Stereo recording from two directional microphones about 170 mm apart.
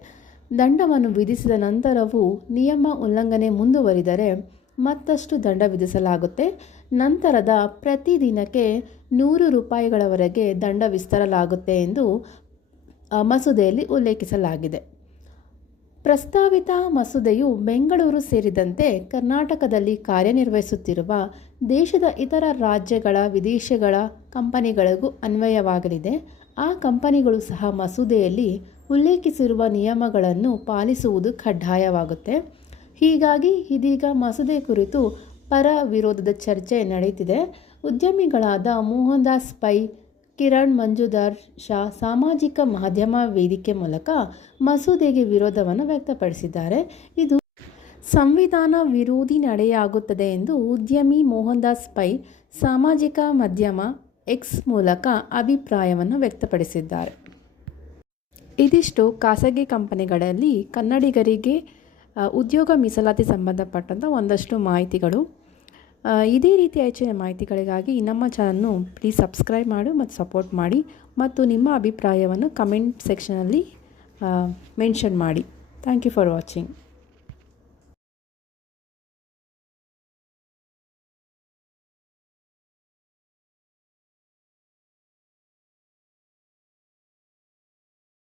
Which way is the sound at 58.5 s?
50° left (ahead or behind).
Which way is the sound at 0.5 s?
50° left (ahead or behind).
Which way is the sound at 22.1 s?
45° left (ahead or behind).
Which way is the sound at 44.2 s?
40° left (ahead or behind).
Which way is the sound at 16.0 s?
50° left (ahead or behind).